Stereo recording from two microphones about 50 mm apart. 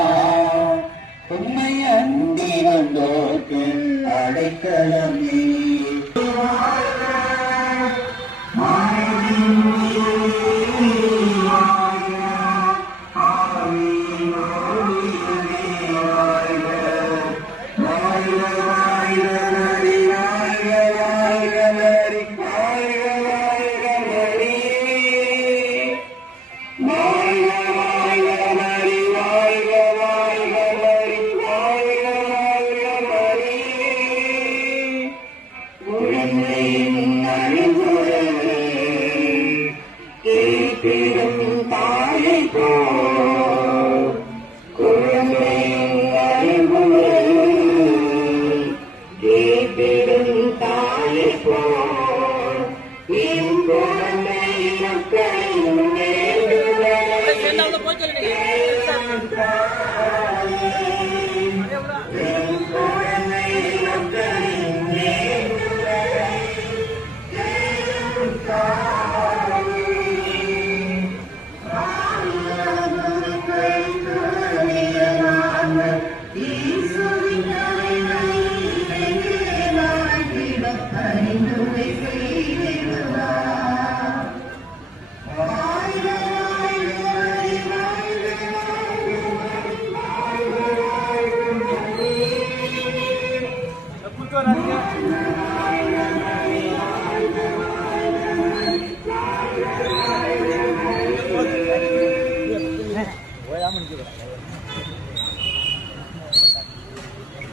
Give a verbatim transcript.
உண்மை அண்டி வந்தோர்க்கு அடைக்கலமே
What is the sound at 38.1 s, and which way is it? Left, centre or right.
Music, centre.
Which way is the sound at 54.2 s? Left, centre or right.
Centre.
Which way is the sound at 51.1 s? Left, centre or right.
Centre.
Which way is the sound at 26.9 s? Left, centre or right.
Centre.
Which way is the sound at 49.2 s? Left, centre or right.
Left.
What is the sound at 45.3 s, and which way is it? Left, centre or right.
Chant, left.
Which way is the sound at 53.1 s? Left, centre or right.
Left.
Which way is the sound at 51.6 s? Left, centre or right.
Left.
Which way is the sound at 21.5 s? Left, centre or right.
Left.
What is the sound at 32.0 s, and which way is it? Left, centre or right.
Chant, left.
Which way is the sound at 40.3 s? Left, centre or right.
Left.